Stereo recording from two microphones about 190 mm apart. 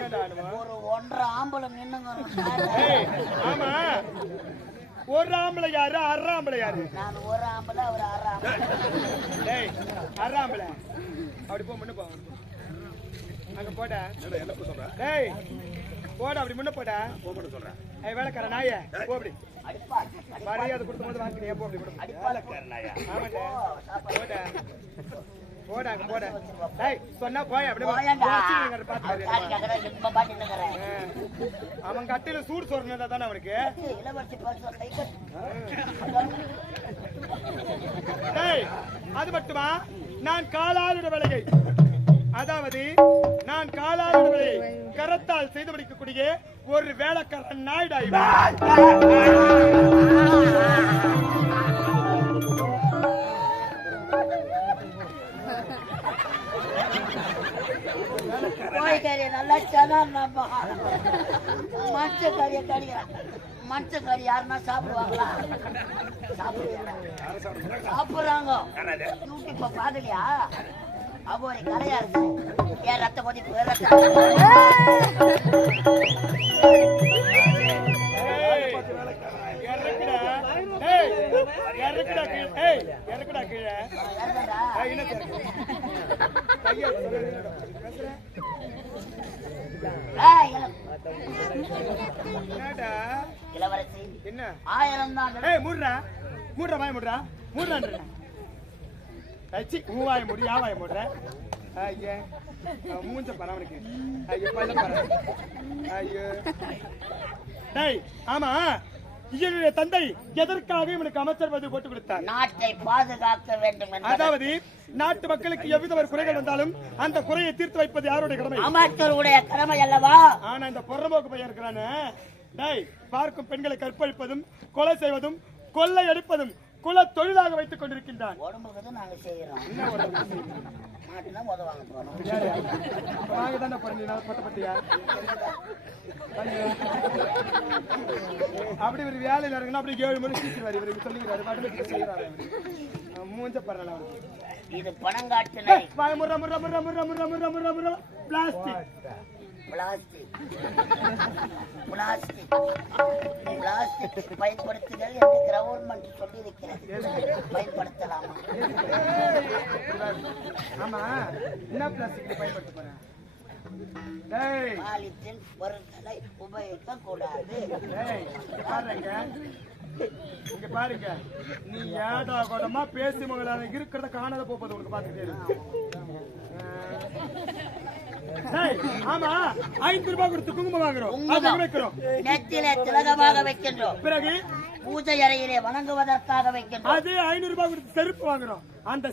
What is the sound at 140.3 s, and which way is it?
A man's voice, 10° left (ahead or behind).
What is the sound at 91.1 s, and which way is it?
Speech, 45° left (ahead or behind).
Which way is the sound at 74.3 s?
10° left (ahead or behind).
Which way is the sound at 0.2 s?
Centre (ahead or behind).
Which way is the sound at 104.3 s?
50° left (ahead or behind).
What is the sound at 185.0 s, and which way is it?
A woman's voice, 5° left (ahead or behind).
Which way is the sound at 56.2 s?
40° right (ahead or behind).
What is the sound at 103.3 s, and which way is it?
A man's voice, 5° left (ahead or behind).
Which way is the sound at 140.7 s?
45° right (ahead or behind).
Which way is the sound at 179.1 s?
5° right (ahead or behind).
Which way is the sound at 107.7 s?
Centre (ahead or behind).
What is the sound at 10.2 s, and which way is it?
A man's voice, 5° right (ahead or behind).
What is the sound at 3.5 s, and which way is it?
Speech, 5° right (ahead or behind).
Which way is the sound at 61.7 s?
30° right (ahead or behind).